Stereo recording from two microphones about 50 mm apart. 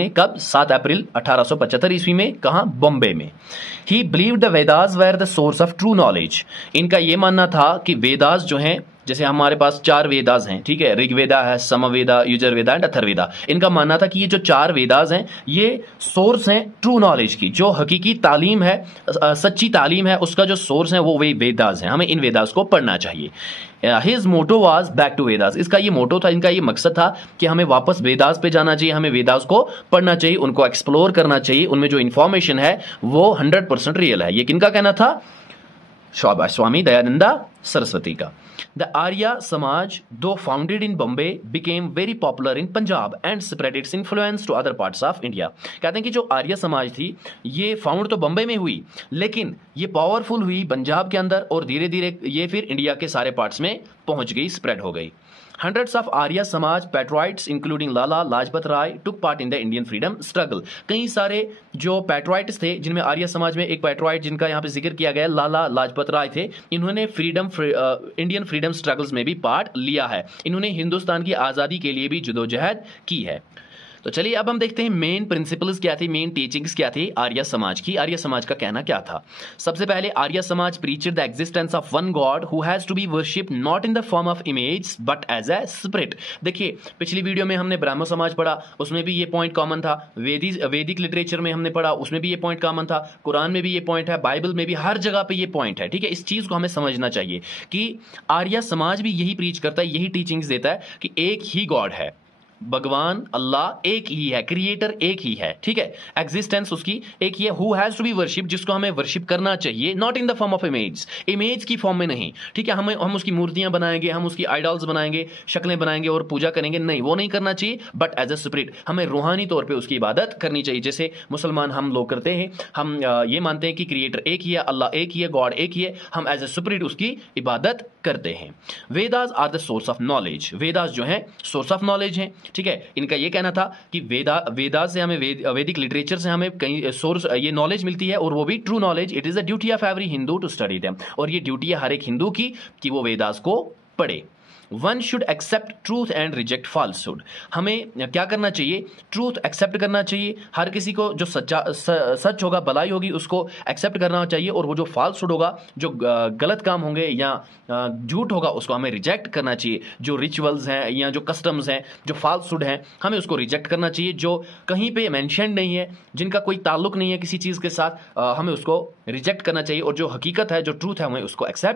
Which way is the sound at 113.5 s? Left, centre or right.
Right.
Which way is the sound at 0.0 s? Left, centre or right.
Right.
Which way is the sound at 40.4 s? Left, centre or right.
Right.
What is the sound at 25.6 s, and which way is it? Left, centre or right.
Speech, right.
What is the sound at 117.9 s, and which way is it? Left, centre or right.
A man's voice, right.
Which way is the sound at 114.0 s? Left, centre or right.
Right.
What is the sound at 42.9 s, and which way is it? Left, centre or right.
Speech, right.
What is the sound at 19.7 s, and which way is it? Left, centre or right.
A man's voice, right.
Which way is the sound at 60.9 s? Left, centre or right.
Right.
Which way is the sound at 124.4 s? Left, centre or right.
Centre.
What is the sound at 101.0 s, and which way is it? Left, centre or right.
A man's voice, centre.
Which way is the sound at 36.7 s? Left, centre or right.
Right.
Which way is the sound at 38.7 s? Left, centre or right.
Right.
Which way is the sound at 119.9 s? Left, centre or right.
Right.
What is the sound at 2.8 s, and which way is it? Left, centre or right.
Speech, right.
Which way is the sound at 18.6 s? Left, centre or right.
Right.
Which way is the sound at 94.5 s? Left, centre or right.
Right.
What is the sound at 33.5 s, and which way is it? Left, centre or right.
Speech, right.